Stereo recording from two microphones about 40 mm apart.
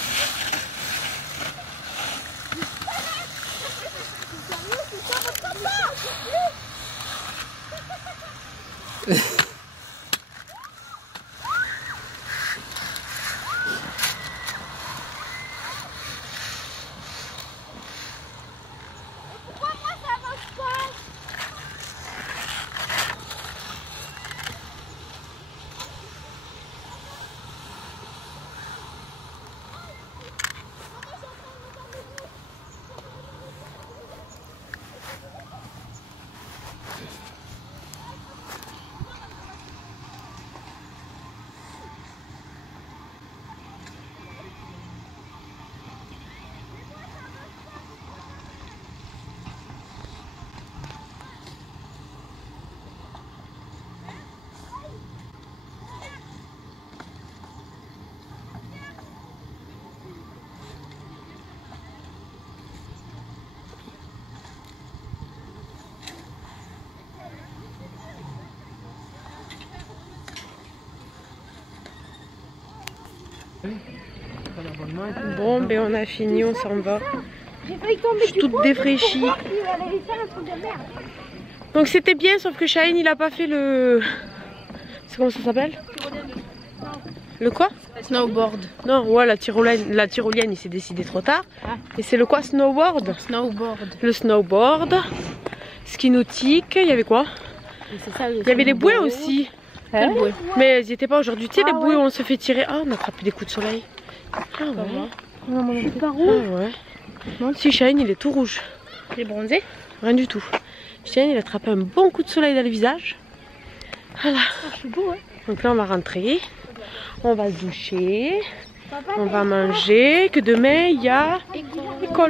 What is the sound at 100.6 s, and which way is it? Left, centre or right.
Speech, centre.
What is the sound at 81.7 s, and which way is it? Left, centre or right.
Speech, centre.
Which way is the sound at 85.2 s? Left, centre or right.
Centre.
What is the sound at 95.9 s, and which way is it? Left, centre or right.
Speech, centre.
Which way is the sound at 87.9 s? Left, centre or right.
Right.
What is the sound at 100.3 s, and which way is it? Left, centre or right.
Speech, left.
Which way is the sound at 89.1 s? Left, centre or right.
Centre.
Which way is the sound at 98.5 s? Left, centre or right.
Centre.